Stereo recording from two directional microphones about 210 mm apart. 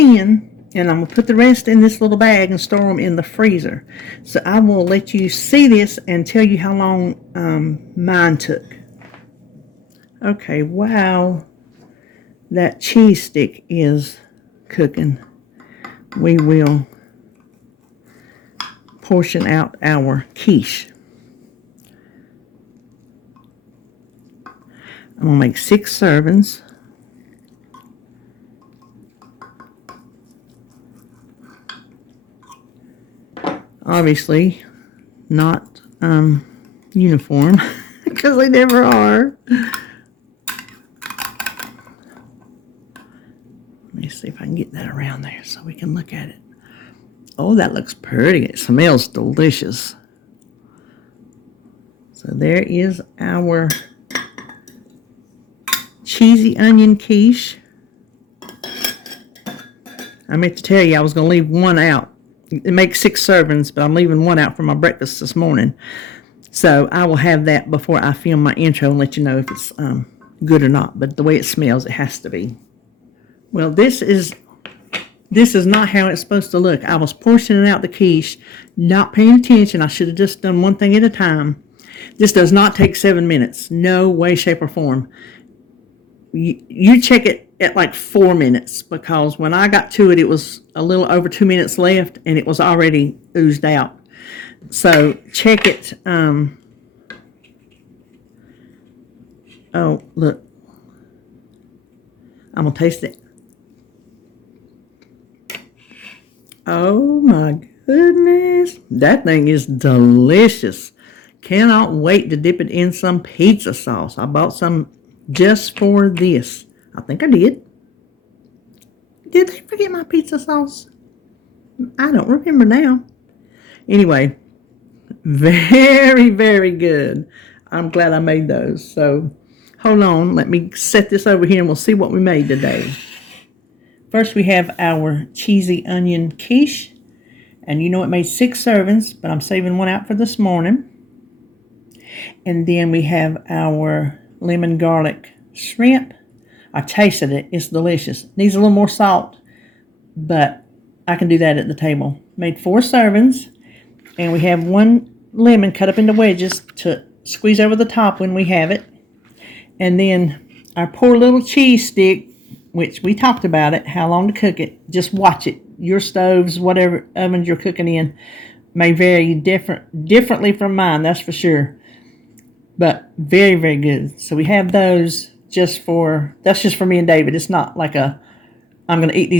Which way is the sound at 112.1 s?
50° left (ahead or behind).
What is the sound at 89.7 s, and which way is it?
Speech, 50° left (ahead or behind).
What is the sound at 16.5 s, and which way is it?
A woman's voice, 50° left (ahead or behind).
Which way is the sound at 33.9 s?
60° left (ahead or behind).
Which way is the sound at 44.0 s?
55° left (ahead or behind).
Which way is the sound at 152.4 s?
5° left (ahead or behind).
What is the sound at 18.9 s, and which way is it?
A woman's voice, 55° left (ahead or behind).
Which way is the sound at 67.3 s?
55° left (ahead or behind).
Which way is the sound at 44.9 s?
55° left (ahead or behind).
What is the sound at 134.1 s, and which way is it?
Speech, 5° left (ahead or behind).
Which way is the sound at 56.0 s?
55° left (ahead or behind).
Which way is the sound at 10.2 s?
55° left (ahead or behind).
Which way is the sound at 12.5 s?
55° left (ahead or behind).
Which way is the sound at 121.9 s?
50° left (ahead or behind).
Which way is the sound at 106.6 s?
55° left (ahead or behind).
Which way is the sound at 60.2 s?
55° left (ahead or behind).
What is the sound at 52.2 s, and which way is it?
Speech, 55° left (ahead or behind).